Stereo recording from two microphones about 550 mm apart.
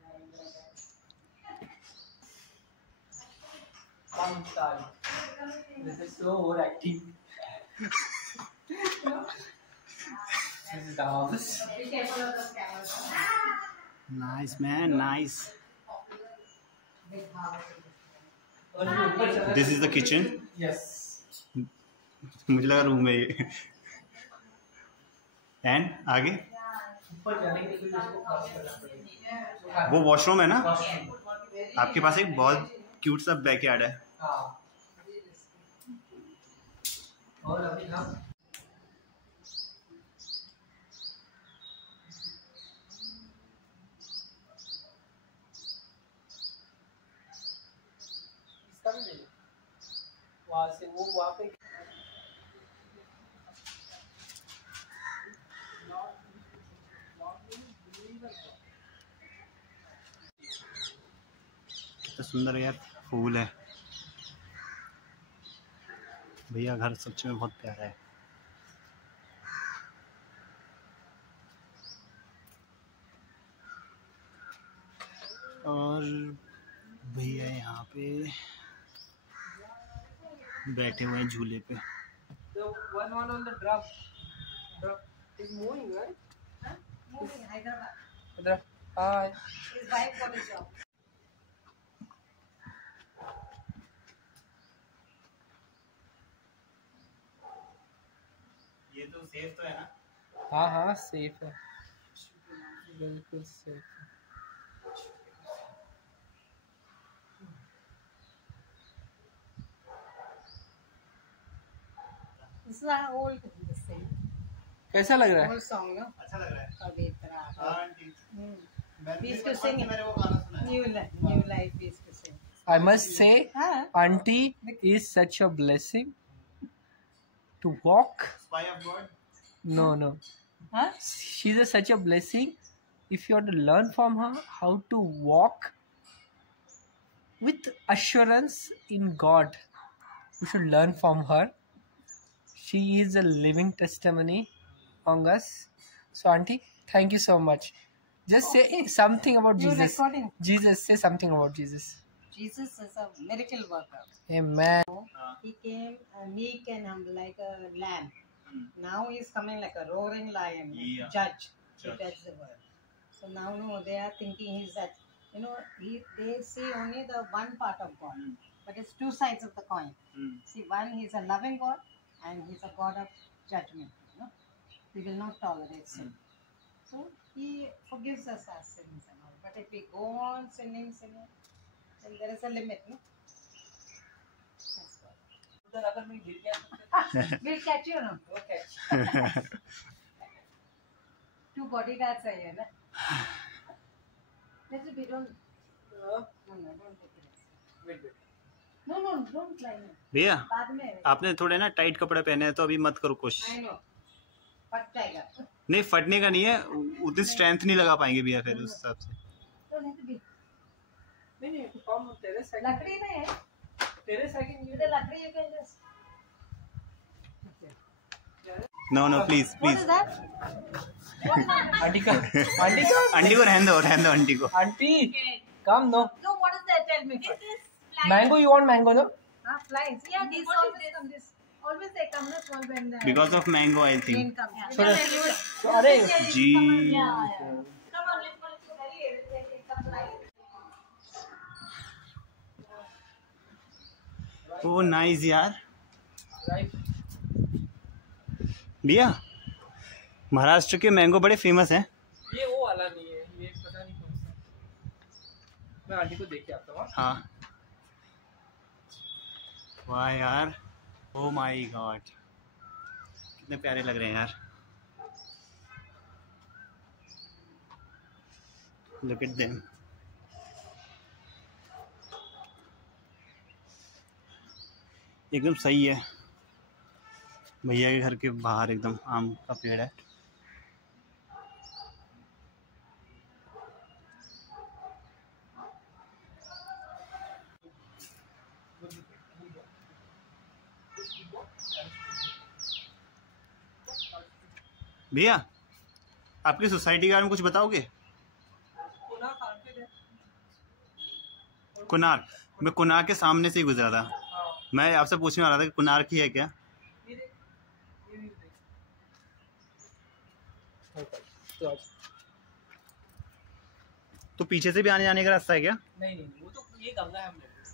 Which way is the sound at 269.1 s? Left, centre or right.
Right.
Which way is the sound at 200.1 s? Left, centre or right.
Right.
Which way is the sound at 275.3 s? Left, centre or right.
Right.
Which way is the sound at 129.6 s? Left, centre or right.
Right.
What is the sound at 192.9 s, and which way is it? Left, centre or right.
Gasp, right.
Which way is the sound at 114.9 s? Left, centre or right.
Right.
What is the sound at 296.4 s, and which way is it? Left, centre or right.
Speech, right.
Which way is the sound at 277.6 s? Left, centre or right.
Right.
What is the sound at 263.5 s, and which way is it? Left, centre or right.
Speech, right.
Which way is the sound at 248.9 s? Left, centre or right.
Right.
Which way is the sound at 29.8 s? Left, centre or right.
Right.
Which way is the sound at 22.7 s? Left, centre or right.
Right.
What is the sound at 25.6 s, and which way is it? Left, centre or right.
Speech, right.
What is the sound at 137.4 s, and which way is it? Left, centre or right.
A woman's voice, right.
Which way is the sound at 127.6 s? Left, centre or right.
Right.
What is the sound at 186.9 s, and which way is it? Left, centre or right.
Speech, right.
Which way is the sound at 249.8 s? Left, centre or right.
Right.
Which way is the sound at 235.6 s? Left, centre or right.
Right.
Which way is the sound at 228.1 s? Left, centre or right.
Right.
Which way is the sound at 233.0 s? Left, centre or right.
Right.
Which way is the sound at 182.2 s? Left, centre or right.
Right.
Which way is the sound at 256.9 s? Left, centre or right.
Right.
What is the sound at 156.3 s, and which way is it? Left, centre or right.
A woman's voice, right.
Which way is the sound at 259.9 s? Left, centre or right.
Right.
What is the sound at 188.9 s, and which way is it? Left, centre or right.
Speech, right.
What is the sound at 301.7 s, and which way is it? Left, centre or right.
Speech, right.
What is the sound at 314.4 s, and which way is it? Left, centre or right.
Speech, right.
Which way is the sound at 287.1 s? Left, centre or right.
Right.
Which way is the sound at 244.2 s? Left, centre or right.
Right.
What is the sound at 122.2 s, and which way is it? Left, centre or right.
A woman's voice, right.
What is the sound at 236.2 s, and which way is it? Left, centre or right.
Speech, right.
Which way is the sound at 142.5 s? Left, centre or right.
Right.